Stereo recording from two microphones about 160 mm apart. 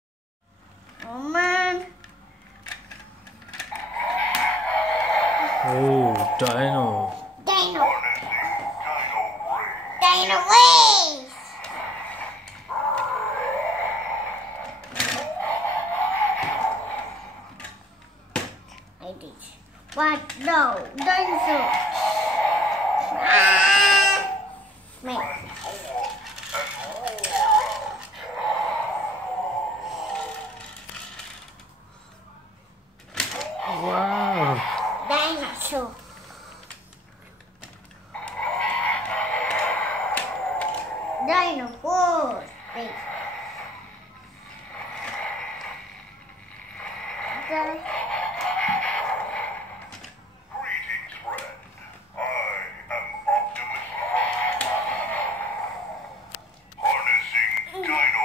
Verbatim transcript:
Oh man. Oh, Dino. Dino. Dino race. Like this. But no, dinosaur. Ah. Wait. Wow. Dinosaur. Dinosaur. Wait. The Greetings, friend. I am Optimus Prime. Harnessing Dino.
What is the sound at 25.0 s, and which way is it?
Speech, 5° left (ahead or behind).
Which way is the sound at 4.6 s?
5° left (ahead or behind).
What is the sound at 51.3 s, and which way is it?
Dog, 10° left (ahead or behind).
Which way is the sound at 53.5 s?
10° left (ahead or behind).